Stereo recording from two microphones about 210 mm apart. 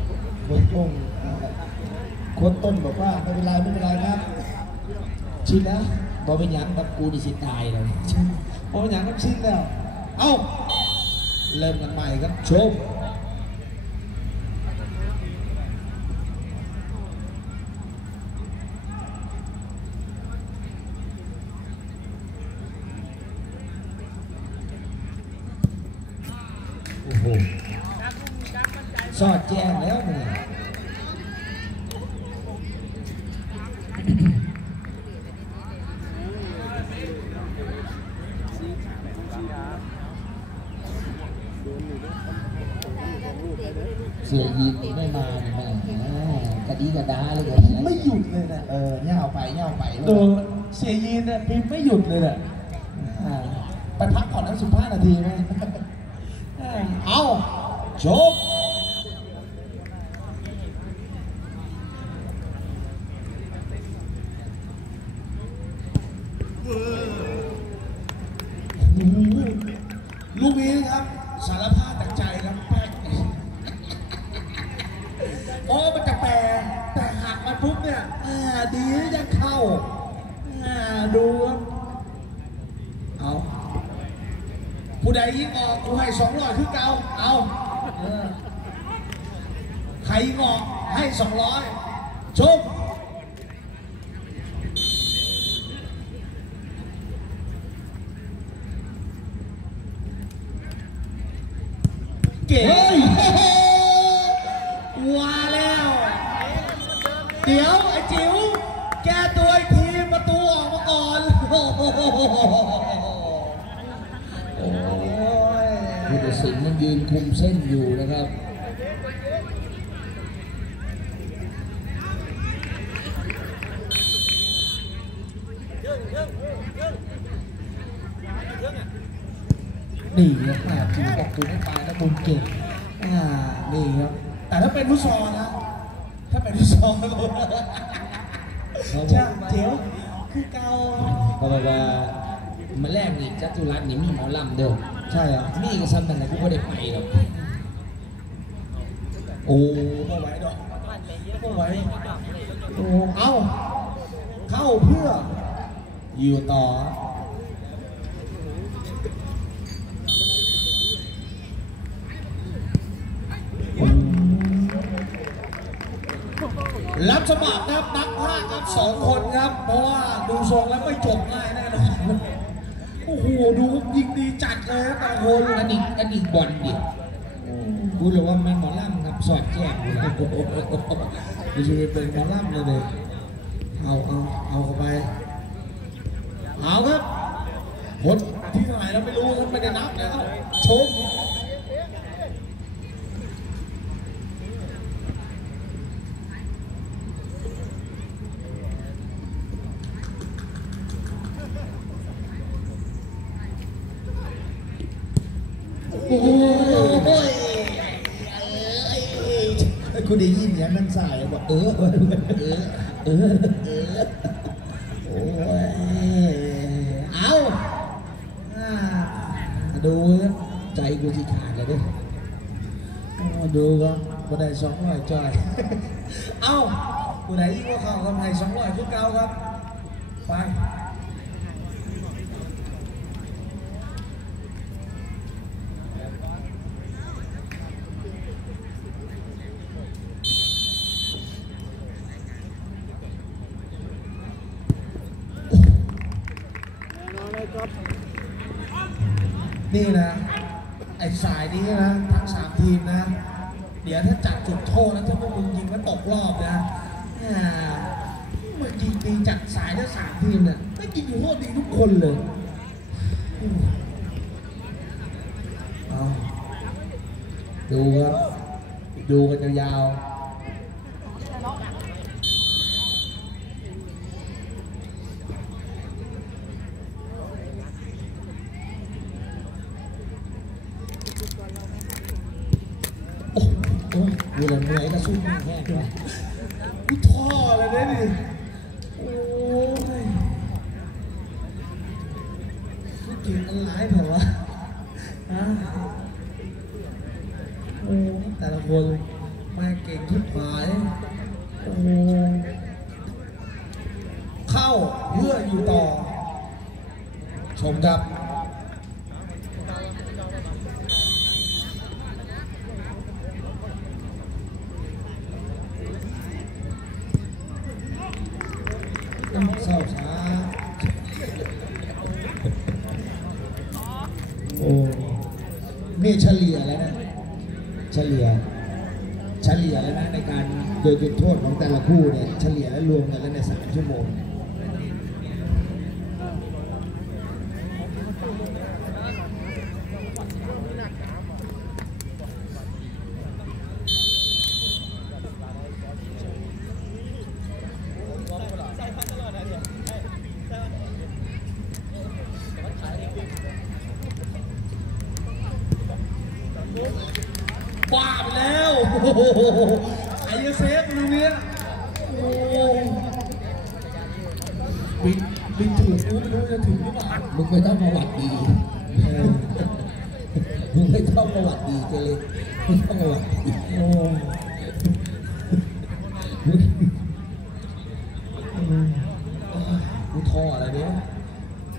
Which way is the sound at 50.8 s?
5° left (ahead or behind).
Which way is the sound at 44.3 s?
15° right (ahead or behind).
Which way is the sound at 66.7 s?
40° left (ahead or behind).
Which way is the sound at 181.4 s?
60° left (ahead or behind).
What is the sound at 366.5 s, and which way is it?
A man's voice, 50° left (ahead or behind).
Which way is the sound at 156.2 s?
60° left (ahead or behind).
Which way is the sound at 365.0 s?
50° left (ahead or behind).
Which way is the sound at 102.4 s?
60° left (ahead or behind).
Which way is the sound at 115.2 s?
55° left (ahead or behind).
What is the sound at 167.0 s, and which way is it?
Speech, 55° left (ahead or behind).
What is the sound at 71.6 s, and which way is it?
Heart sounds, 55° left (ahead or behind).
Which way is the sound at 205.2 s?
10° left (ahead or behind).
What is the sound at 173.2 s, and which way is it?
A man's voice, 60° left (ahead or behind).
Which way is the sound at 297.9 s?
60° left (ahead or behind).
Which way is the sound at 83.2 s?
55° left (ahead or behind).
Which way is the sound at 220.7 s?
55° left (ahead or behind).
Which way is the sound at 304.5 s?
55° left (ahead or behind).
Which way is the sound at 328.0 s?
55° left (ahead or behind).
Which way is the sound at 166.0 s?
35° left (ahead or behind).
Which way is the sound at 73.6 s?
55° left (ahead or behind).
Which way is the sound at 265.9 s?
55° left (ahead or behind).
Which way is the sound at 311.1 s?
10° left (ahead or behind).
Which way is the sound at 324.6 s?
55° left (ahead or behind).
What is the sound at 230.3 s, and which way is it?
Speech, 65° left (ahead or behind).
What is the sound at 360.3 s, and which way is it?
A man's voice, 60° left (ahead or behind).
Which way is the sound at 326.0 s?
60° left (ahead or behind).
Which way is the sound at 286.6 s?
55° left (ahead or behind).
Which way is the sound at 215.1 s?
55° left (ahead or behind).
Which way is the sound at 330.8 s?
55° left (ahead or behind).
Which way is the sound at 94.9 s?
10° left (ahead or behind).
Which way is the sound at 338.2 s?
55° left (ahead or behind).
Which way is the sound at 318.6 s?
35° left (ahead or behind).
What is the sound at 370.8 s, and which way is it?
A man's voice, 60° left (ahead or behind).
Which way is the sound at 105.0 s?
60° left (ahead or behind).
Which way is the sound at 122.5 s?
35° left (ahead or behind).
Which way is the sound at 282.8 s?
55° left (ahead or behind).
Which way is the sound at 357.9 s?
60° left (ahead or behind).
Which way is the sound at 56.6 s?
30° left (ahead or behind).